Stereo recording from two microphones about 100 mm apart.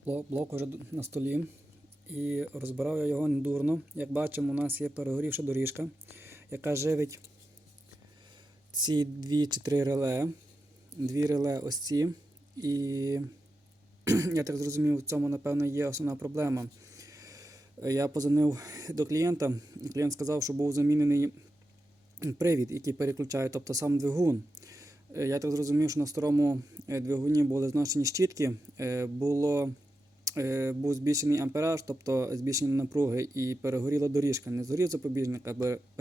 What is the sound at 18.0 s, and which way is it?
Speech, 35° right (ahead or behind).